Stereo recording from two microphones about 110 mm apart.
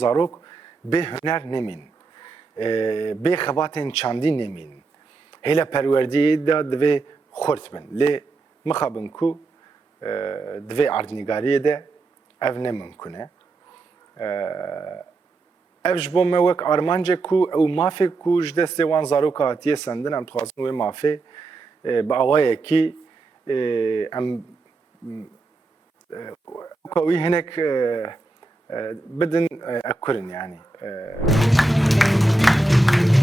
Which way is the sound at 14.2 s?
45° left (ahead or behind).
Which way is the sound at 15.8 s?
55° left (ahead or behind).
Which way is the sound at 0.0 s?
50° left (ahead or behind).